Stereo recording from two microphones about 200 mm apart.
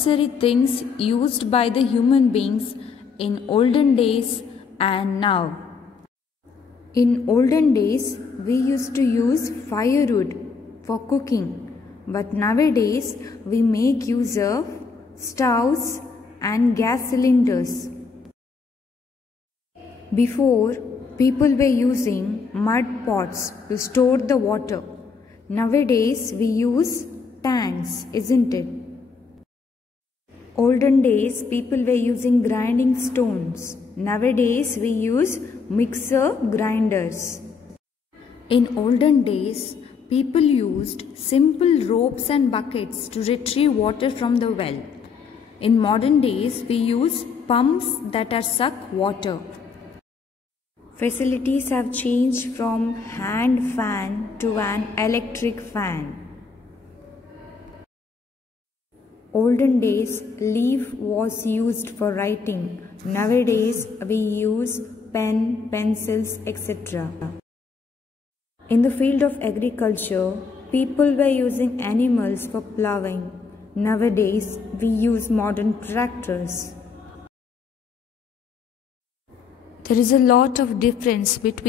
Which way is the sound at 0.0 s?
25° left (ahead or behind).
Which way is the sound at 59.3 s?
10° left (ahead or behind).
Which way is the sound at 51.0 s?
10° left (ahead or behind).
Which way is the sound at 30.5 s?
15° left (ahead or behind).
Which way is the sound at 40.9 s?
30° left (ahead or behind).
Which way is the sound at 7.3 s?
15° left (ahead or behind).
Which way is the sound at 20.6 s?
15° left (ahead or behind).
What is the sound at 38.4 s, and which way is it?
A woman's voice, 25° left (ahead or behind).